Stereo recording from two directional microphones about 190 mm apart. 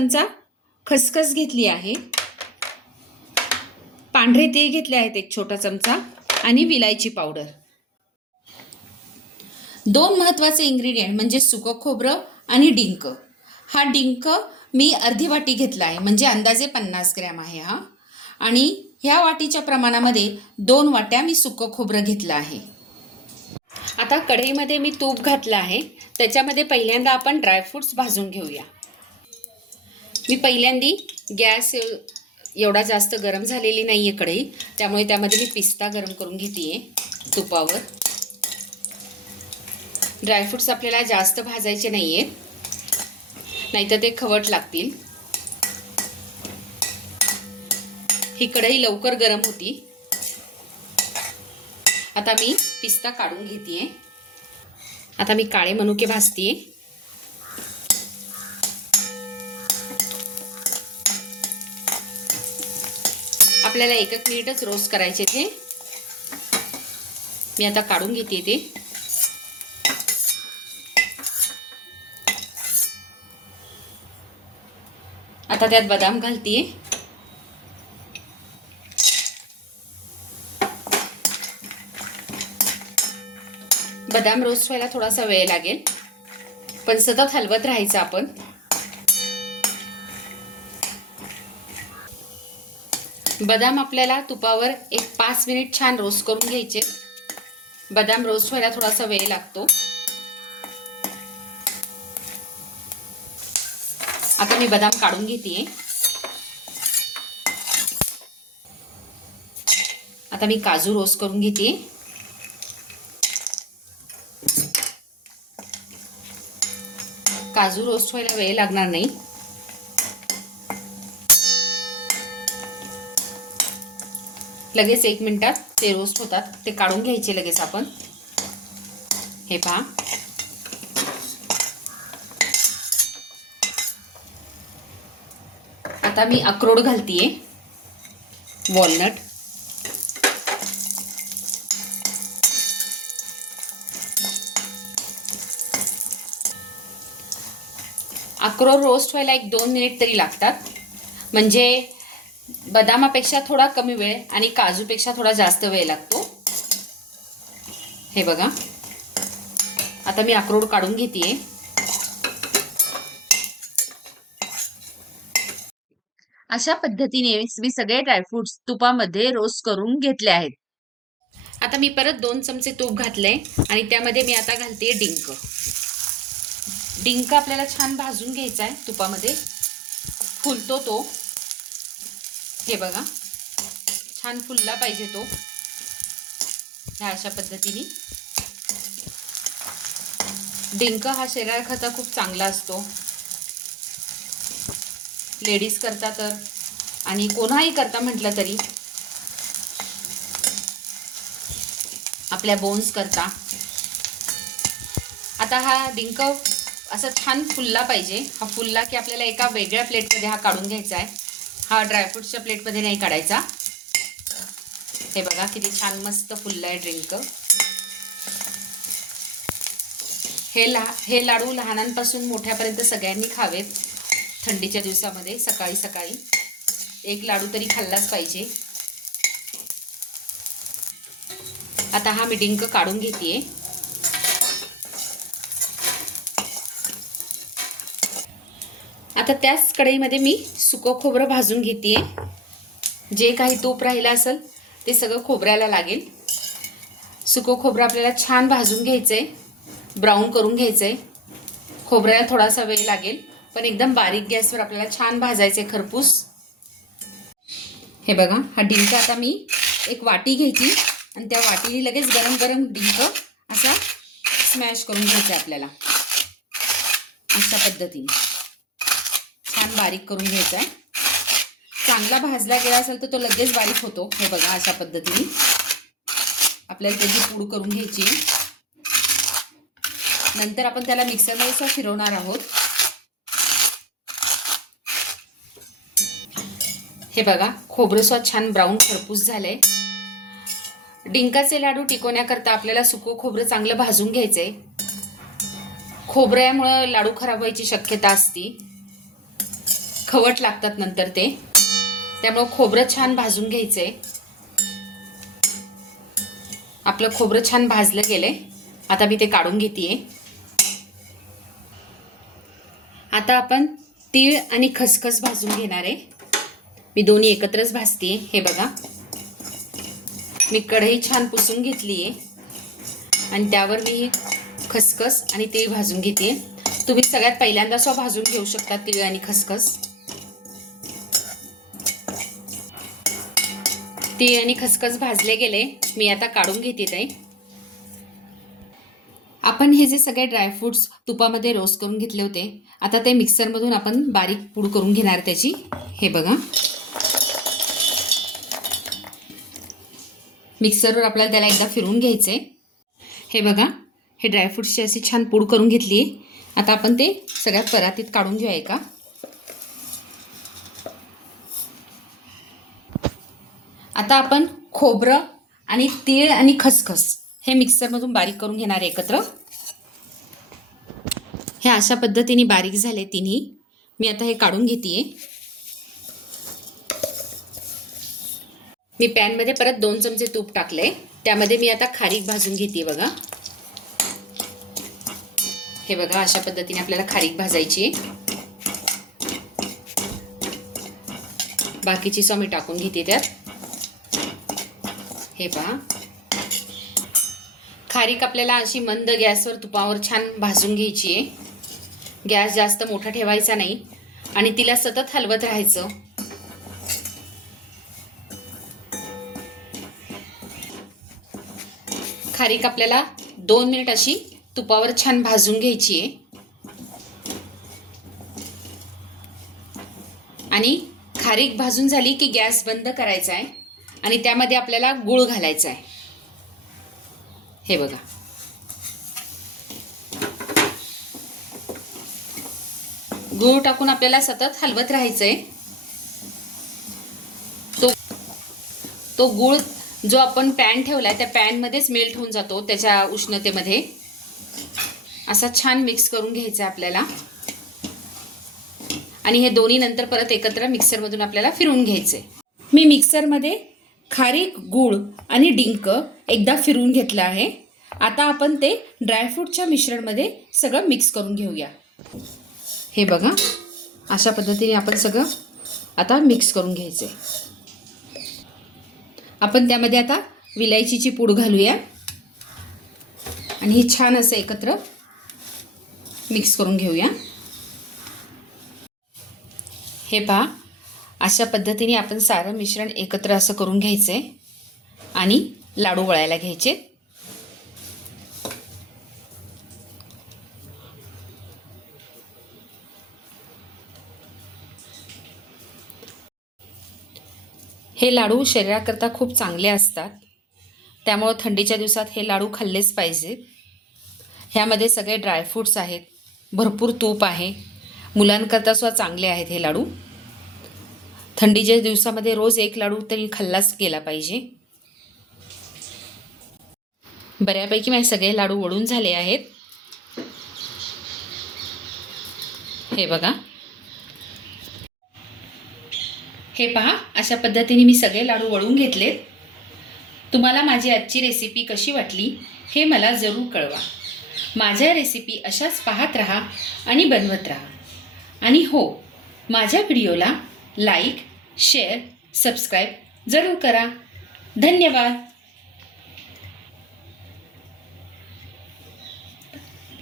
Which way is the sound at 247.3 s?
50° left (ahead or behind).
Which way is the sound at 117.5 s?
45° left (ahead or behind).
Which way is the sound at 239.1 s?
45° left (ahead or behind).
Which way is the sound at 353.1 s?
50° left (ahead or behind).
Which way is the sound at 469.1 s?
45° left (ahead or behind).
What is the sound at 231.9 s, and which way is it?
Speech, 45° left (ahead or behind).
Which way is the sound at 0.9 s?
40° left (ahead or behind).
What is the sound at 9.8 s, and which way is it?
A woman's voice, 45° left (ahead or behind).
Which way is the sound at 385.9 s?
40° left (ahead or behind).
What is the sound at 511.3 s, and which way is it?
A woman's voice, 25° left (ahead or behind).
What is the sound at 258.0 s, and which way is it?
A woman's voice, 50° left (ahead or behind).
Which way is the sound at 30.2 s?
40° left (ahead or behind).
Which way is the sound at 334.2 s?
45° left (ahead or behind).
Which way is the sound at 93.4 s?
45° left (ahead or behind).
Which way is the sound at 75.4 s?
40° left (ahead or behind).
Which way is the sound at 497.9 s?
25° left (ahead or behind).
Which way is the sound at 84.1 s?
45° left (ahead or behind).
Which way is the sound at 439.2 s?
55° left (ahead or behind).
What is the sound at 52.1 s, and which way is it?
Speech, 45° left (ahead or behind).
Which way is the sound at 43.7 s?
45° left (ahead or behind).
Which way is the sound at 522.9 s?
30° left (ahead or behind).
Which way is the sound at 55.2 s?
35° left (ahead or behind).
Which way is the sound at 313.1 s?
40° left (ahead or behind).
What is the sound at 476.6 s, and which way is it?
Speech, 45° left (ahead or behind).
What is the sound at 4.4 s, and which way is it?
A woman's voice, 35° left (ahead or behind).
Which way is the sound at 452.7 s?
35° left (ahead or behind).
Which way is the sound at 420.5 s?
55° left (ahead or behind).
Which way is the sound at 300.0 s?
50° left (ahead or behind).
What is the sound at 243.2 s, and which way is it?
A woman's voice, 45° left (ahead or behind).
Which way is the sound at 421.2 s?
55° left (ahead or behind).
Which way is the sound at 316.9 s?
35° left (ahead or behind).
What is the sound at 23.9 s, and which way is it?
Speech, 35° left (ahead or behind).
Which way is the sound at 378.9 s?
40° left (ahead or behind).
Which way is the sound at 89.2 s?
30° right (ahead or behind).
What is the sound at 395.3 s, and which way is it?
A woman's voice, 45° left (ahead or behind).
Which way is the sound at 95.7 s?
45° left (ahead or behind).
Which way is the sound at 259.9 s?
50° left (ahead or behind).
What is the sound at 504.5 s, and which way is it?
A woman's voice, 30° left (ahead or behind).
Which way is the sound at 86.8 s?
45° left (ahead or behind).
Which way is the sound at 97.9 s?
45° left (ahead or behind).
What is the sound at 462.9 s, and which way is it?
Speech, 45° left (ahead or behind).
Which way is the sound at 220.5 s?
50° left (ahead or behind).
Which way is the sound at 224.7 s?
50° left (ahead or behind).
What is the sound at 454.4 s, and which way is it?
A woman's voice, 35° left (ahead or behind).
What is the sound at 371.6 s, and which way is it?
A woman's voice, 40° left (ahead or behind).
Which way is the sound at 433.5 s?
50° left (ahead or behind).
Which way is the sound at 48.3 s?
45° left (ahead or behind).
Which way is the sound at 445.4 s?
55° left (ahead or behind).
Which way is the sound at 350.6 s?
55° left (ahead or behind).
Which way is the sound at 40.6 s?
45° left (ahead or behind).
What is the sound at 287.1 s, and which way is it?
A woman's voice, 50° left (ahead or behind).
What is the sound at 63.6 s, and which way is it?
Speech, 45° left (ahead or behind).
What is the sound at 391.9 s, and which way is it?
A woman's voice, 45° left (ahead or behind).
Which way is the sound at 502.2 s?
25° left (ahead or behind).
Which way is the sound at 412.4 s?
50° left (ahead or behind).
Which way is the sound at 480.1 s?
35° left (ahead or behind).